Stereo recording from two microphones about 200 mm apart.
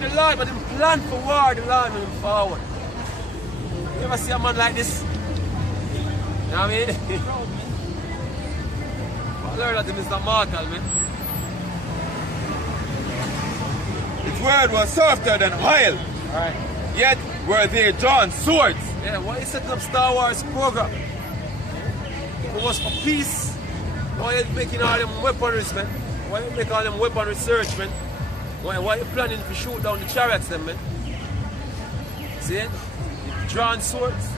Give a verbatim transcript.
The Lord, but him plan for war, the Lord moving forward. You ever see a man like this? You know what I mean? I learned that him is not mortal, man. Its word was softer than oil. Alright. Yet were they drawn swords. Yeah, why you setting up Star Wars program? It was for peace. Why you making all them weaponries, man? Why you make all them weapon research, man? Why, why you planning to shoot down the chariots, them, man? See? Drawn swords.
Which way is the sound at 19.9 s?
20° left (ahead or behind).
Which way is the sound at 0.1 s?
15° left (ahead or behind).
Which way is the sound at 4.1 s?
15° left (ahead or behind).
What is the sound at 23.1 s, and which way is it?
Speech, 20° left (ahead or behind).